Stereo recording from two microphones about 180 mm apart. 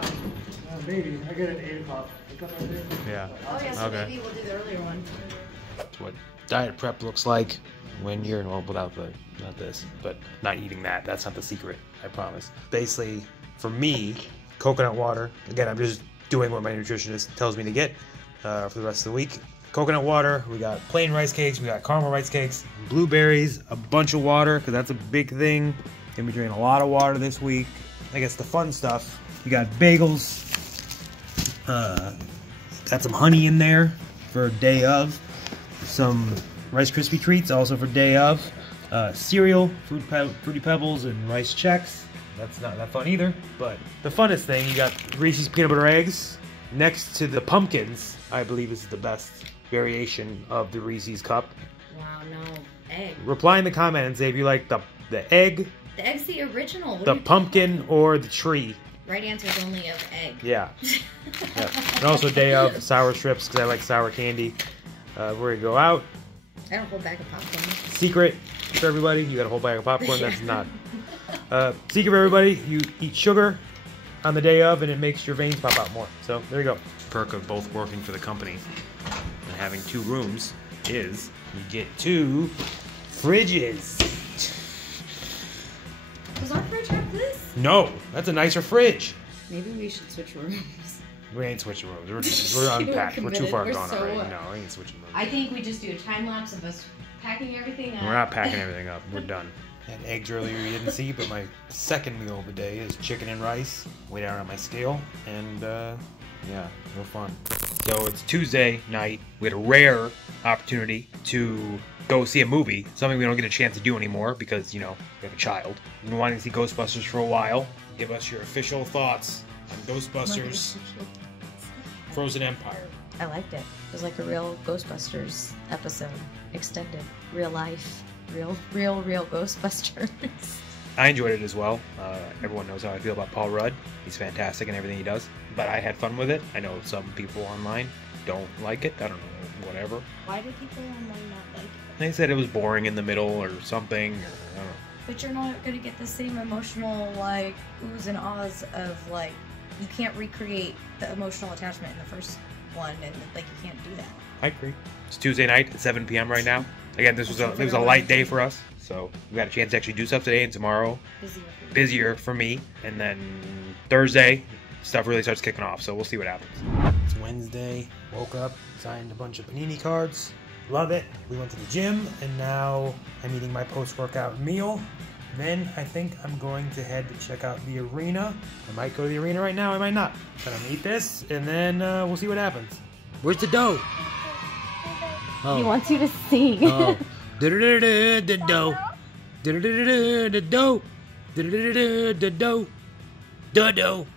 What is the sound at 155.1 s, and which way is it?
Speech, centre (ahead or behind).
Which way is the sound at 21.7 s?
10° right (ahead or behind).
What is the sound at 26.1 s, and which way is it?
Speech, 15° right (ahead or behind).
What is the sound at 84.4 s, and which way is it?
Music, 10° right (ahead or behind).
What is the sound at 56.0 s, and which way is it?
Speech, 90° right.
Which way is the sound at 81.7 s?
15° right (ahead or behind).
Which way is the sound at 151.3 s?
15° right (ahead or behind).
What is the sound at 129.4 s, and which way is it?
A woman's voice, 20° right (ahead or behind).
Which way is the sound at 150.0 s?
15° right (ahead or behind).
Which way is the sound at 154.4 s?
20° left (ahead or behind).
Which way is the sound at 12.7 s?
20° right (ahead or behind).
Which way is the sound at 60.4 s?
15° right (ahead or behind).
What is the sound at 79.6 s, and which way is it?
Speech, 10° right (ahead or behind).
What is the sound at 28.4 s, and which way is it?
Speech, 20° right (ahead or behind).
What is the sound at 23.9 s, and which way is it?
Speech, 10° right (ahead or behind).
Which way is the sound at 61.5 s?
30° right (ahead or behind).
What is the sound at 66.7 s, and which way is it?
Speech, 70° right (ahead or behind).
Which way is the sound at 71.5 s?
20° right (ahead or behind).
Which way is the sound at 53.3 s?
20° right (ahead or behind).